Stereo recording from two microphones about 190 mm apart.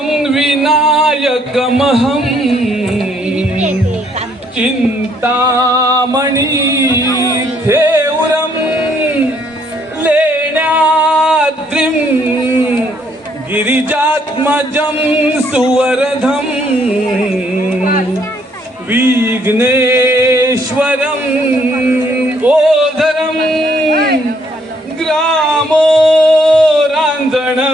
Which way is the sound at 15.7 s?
5° right (ahead or behind).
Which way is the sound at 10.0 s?
10° right (ahead or behind).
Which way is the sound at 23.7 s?
55° right (ahead or behind).